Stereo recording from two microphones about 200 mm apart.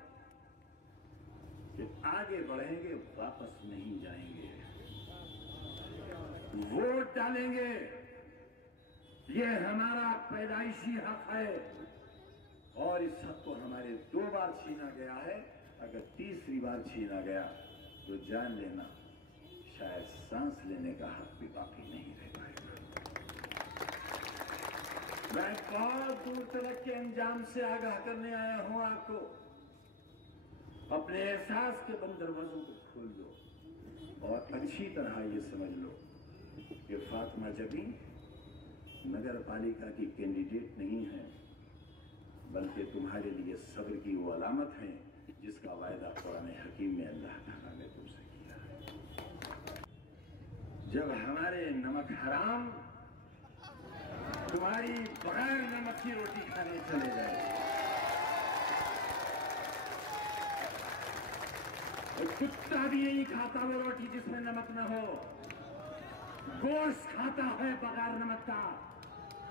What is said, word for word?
कि आगे बढ़ेंगे, वापस नहीं जाएंगे। वोट डालेंगे, ये हमारा पैदाइशी हक है और इस हक को हमारे दो बार छीना गया है। अगर तीसरी बार छीना गया तो जान लेना शायद सांस लेने का हक भी बाकी नहीं रह पाएगा। मैं बहुत दूर तक के अंजाम से आगाह करने आया हूं आपको। अपने एहसास के बंद दरवाजों को खोल दो और अच्छी तरह ये समझ लो कि फातिमा जबी नगर पालिका की कैंडिडेट नहीं है, बल्कि तुम्हारे लिए सब्र की वो अलामत है जिसका वायदा कुरान हकीम में अल्लाह ताला ने तुमसे किया है। जब हमारे नमक हराम तुम्हारी बगैर नमक की रोटी खाने चले जाए, कुत्ता भी नहीं खाता वो रोटी जिसमें नमक न हो, गोश्त खाता है बगैर नमक का।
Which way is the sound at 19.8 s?
50° left (ahead or behind).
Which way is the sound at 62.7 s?
45° left (ahead or behind).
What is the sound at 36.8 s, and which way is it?
Speech, 50° left (ahead or behind).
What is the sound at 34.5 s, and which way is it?
Speech, 50° left (ahead or behind).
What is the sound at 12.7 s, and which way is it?
A man's voice, 50° left (ahead or behind).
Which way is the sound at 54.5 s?
50° left (ahead or behind).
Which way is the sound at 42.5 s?
45° left (ahead or behind).